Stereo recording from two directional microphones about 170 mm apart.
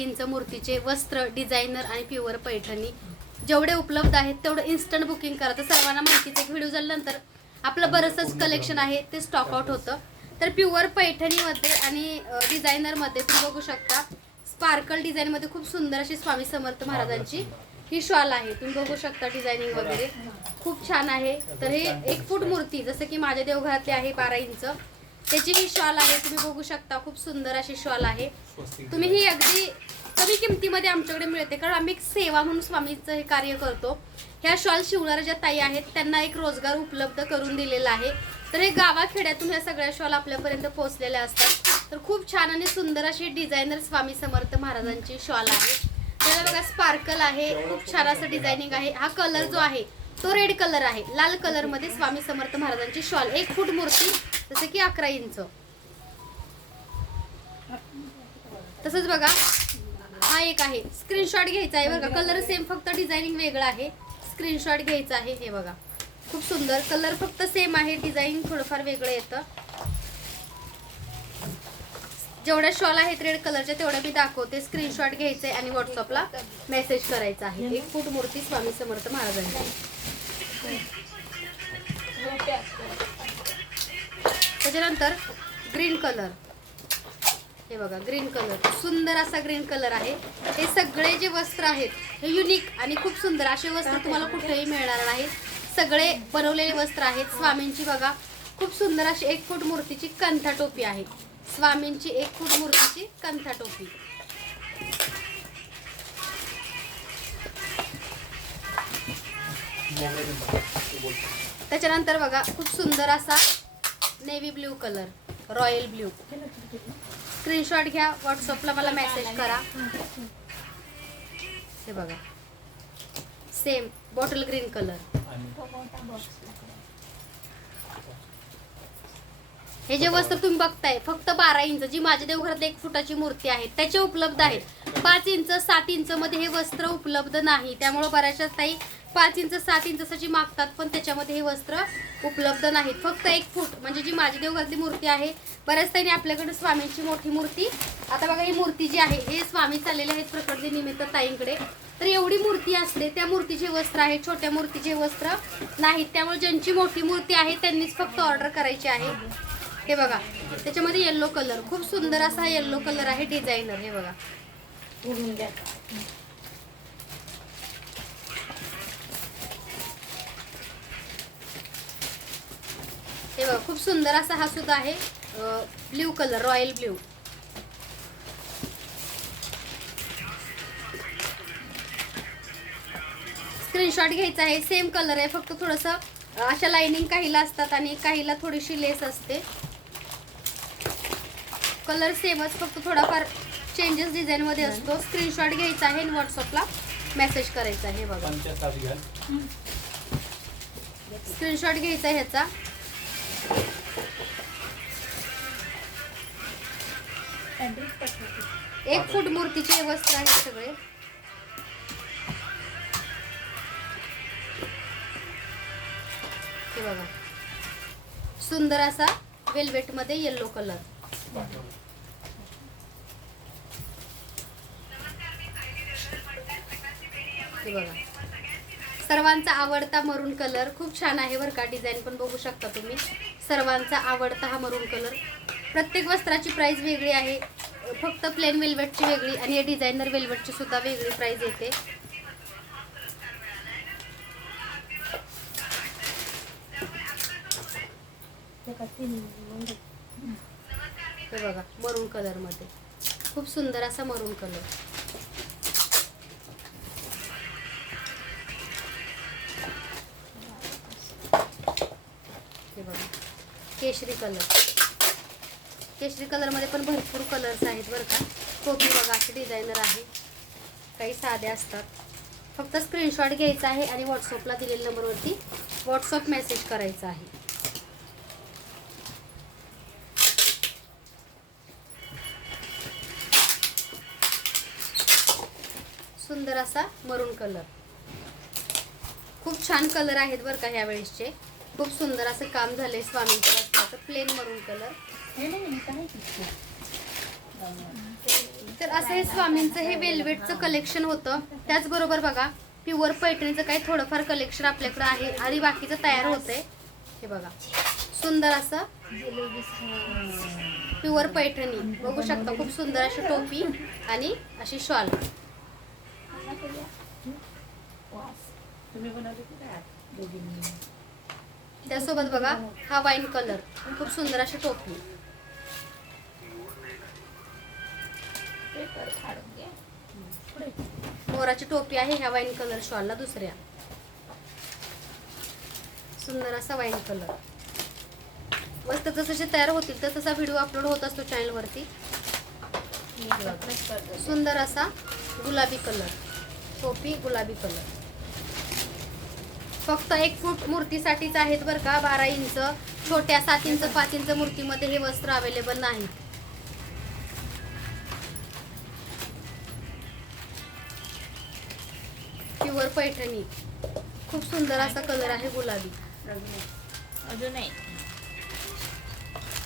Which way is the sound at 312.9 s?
Centre (ahead or behind).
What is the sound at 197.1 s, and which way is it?
A woman's voice, centre (ahead or behind).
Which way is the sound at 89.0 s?
Centre (ahead or behind).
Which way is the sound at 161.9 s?
Centre (ahead or behind).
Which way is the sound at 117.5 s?
5° right (ahead or behind).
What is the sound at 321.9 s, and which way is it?
A woman's voice, centre (ahead or behind).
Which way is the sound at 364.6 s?
Centre (ahead or behind).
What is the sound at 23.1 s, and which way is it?
A woman's voice, centre (ahead or behind).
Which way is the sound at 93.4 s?
5° right (ahead or behind).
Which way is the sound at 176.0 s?
5° right (ahead or behind).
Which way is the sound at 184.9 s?
5° right (ahead or behind).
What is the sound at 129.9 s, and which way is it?
A woman's voice, 5° left (ahead or behind).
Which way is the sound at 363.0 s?
5° right (ahead or behind).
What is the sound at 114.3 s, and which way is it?
A woman's voice, 5° right (ahead or behind).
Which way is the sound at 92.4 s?
5° right (ahead or behind).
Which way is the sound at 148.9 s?
Centre (ahead or behind).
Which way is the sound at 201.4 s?
Centre (ahead or behind).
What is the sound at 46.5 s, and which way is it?
A woman's voice, 5° right (ahead or behind).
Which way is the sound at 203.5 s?
55° left (ahead or behind).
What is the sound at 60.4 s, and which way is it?
A woman's voice, centre (ahead or behind).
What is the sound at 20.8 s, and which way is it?
A woman's voice, centre (ahead or behind).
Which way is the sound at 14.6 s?
5° right (ahead or behind).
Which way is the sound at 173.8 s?
5° right (ahead or behind).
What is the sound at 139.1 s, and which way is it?
A woman's voice, centre (ahead or behind).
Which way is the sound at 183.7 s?
Centre (ahead or behind).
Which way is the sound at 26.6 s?
Centre (ahead or behind).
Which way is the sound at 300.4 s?
Centre (ahead or behind).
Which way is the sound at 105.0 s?
25° left (ahead or behind).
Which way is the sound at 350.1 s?
Centre (ahead or behind).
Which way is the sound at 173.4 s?
Centre (ahead or behind).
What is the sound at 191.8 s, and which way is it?
A woman's voice, centre (ahead or behind).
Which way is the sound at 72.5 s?
Centre (ahead or behind).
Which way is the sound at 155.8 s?
10° right (ahead or behind).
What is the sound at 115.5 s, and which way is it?
A woman's voice, 5° right (ahead or behind).